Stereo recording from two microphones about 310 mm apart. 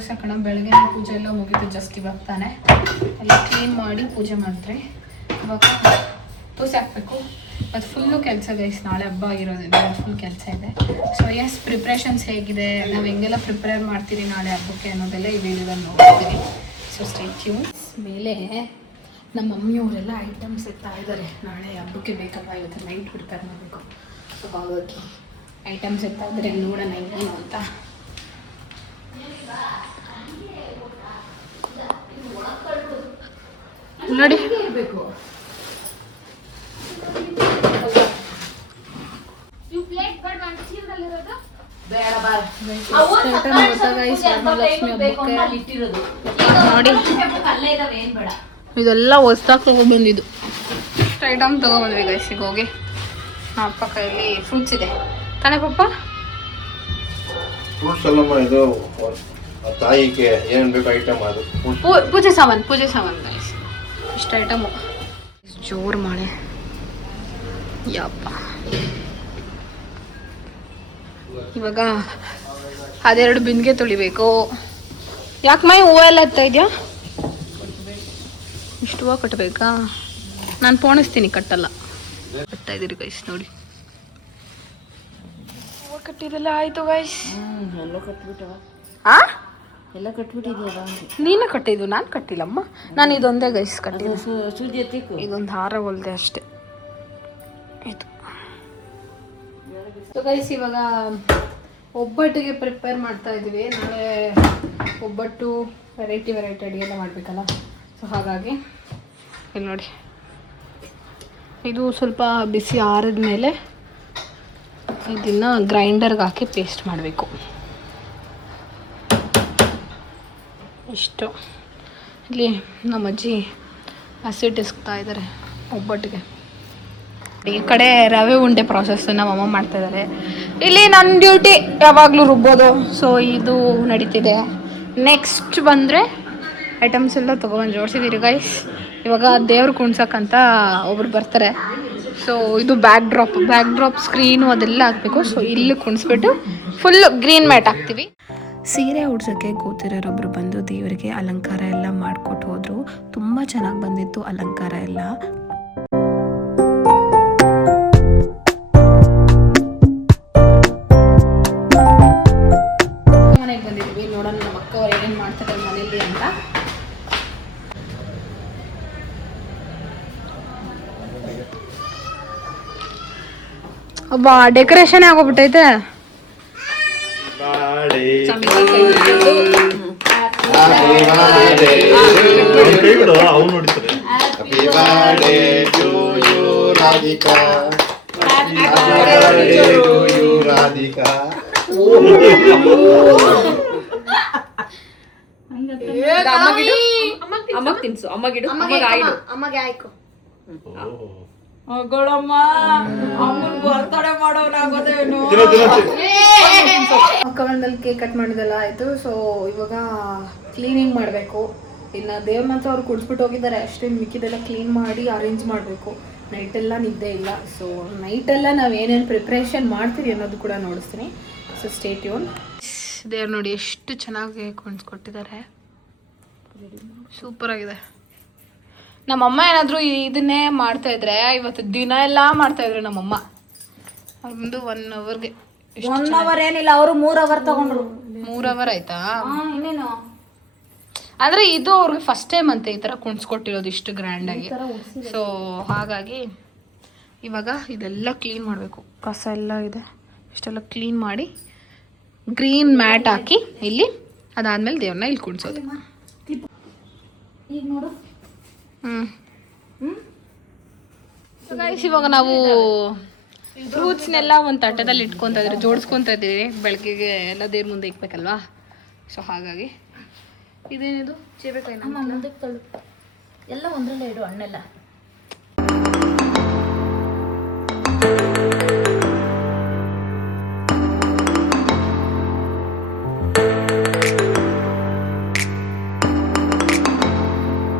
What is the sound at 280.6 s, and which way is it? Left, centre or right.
Music, centre.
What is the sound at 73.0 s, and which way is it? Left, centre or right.
A woman's voice, centre.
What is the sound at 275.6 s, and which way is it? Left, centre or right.
Music, centre.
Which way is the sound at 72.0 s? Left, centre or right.
Centre.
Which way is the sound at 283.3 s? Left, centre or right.
Centre.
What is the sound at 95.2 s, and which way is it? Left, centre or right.
A woman's voice, centre.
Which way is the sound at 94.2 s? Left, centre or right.
Left.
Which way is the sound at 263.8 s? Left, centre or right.
Centre.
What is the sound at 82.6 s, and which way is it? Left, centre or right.
Speech, centre.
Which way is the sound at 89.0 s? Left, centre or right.
Centre.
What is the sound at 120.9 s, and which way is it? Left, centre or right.
A woman's voice, centre.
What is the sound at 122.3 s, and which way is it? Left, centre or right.
A woman's voice, centre.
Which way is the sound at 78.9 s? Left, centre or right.
Centre.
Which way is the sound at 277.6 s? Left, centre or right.
Centre.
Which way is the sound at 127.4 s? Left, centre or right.
Centre.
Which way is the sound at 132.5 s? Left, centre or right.
Right.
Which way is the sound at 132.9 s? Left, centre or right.
Centre.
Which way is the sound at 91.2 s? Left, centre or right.
Centre.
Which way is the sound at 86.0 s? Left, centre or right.
Centre.